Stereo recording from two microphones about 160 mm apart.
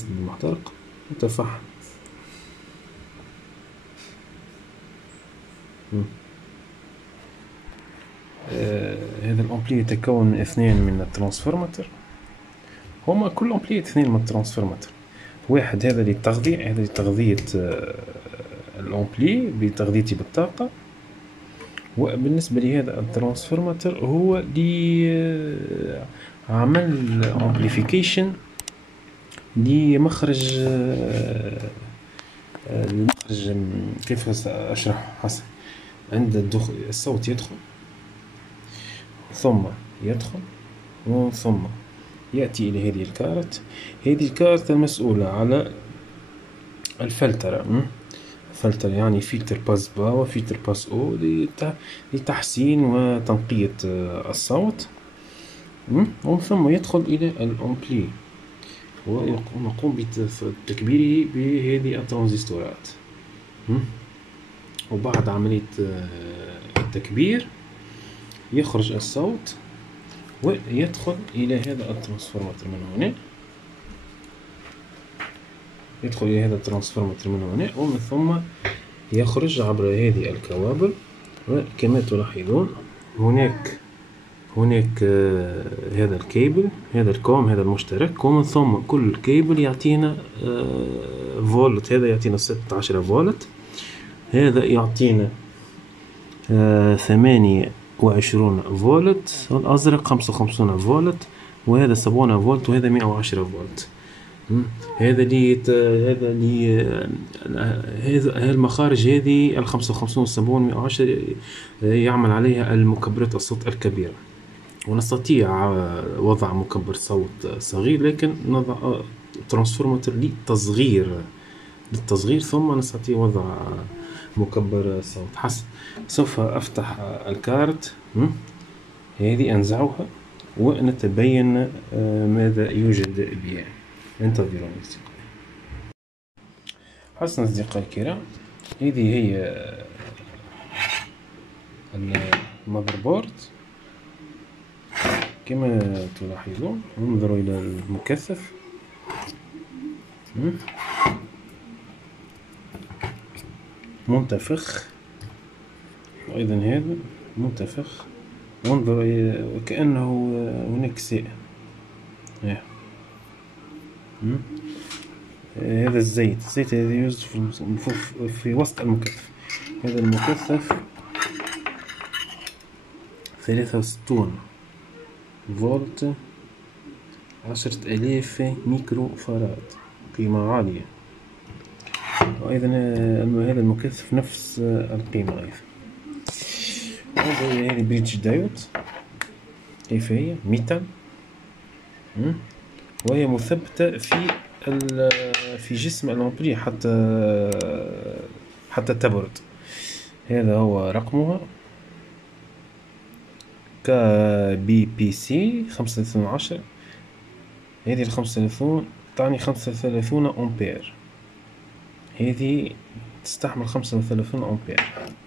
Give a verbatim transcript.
المحترق وتفحم. آه هذا الأمبلي يتكون من اثنين من الترانسفورماتر، هما كل أمبلي اثنين من الترانسفورماتر. واحد هذا للتغذية، هذا لتغذية آه الأمبلي بتغذيتي بالطاقة، وبالنسبة لهذا الترانسفورماتر هو لعمل امبليفيكيشن لمخرج المخرج. كيف اشرح حسن؟ عند الدخول الصوت يدخل ثم يدخل ومن ثم يأتي إلى هذه الكارت. هذه الكارت المسؤولة على الفلترة، فلتر يعني فلتر باس با وفلتر باس او لتحسين وتنقية الصوت. ومن ثم يدخل إلى الأمبلي ونقوم بتكبيره بهذه الترانزستورات. وبعد عملية التكبير يخرج الصوت ويدخل إلى هذا الترانسفورماتر من هنا، يدخل إلى هذا الترانسفورماتر من هنا، ومن ثم يخرج عبر هذه الكوابل. وكما تلاحظون هناك هناك آه هذا الكيبل، هذا الكوم، هذا المشترك، ومن ثم كل كيبل يعطينا آه فولت. هذا يعطينا ستة عشر فولت، هذا يعطينا آه ثمانية وعشرون فولت، والأزرق خمسة وخمسين فولت، وهذا سبعون فولت، وهذا مئة وعشرة فولت. هذا لي هذا لي هذا المخارج هذه ال خمسة وخمسين والسبعون مئة وعشرة يعمل عليها المكبرات الصوت الكبيرة، ونستطيع وضع مكبر صوت صغير، لكن نضع ترانسفورماتر للتصغير للتصغير ثم نستطيع وضع مكبر صوت حسب. سوف أفتح الكارت هذه، أنزعها ونتبين ماذا يوجد بها. انتظروني أصدقائي. حسنا أصدقائي الكرام، هذه هي المذر بورد كما تلاحظون. انظروا إلى المكثف، منتفخ، وأيضا هذا منتفخ. وانظروا وكأنه هناك سائل. هذا الزيت، الزيت الذي يوجد في, في وسط المكثف. هذا المكثف ثلاثة وستون فولت، عشرة آلاف ميكرو فاراد، قيمة عالية. وأيضا هذا المكثف نفس القيمة أيضا. هذه هذه بريدج دايود، كيف هي ميتال، وهي مثبتة في في جسم الأمبلي حتى حتى تبرد. هذا هو رقمها ك بي بي سي خمسة وثلاثين عشرة. هذه الخمسة وثلاثين تعني خمسة وثلاثين أمبير، هذه تستحمل خمسة وثلاثين أمبير.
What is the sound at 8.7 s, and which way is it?
Speech, 5° right (ahead or behind).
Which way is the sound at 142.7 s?
10° left (ahead or behind).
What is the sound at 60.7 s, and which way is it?
Speech, 5° left (ahead or behind).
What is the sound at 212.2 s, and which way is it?
Speech, 5° right (ahead or behind).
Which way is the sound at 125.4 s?
Centre (ahead or behind).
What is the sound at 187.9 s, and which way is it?
Speech, 5° right (ahead or behind).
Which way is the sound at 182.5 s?
15° right (ahead or behind).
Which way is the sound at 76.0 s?
10° left (ahead or behind).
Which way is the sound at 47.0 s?
10° left (ahead or behind).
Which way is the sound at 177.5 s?
10° right (ahead or behind).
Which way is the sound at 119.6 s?
Centre (ahead or behind).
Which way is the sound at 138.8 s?
15° left (ahead or behind).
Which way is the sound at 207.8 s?
Centre (ahead or behind).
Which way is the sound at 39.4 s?
5° left (ahead or behind).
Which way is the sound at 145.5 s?
Centre (ahead or behind).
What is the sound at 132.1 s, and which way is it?
Speech, 20° left (ahead or behind).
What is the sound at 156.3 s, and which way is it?
Speech, 10° right (ahead or behind).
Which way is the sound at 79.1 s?
Centre (ahead or behind).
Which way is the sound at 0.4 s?
30° left (ahead or behind).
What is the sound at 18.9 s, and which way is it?
Speech, centre (ahead or behind).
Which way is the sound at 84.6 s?
Centre (ahead or behind).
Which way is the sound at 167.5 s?
5° right (ahead or behind).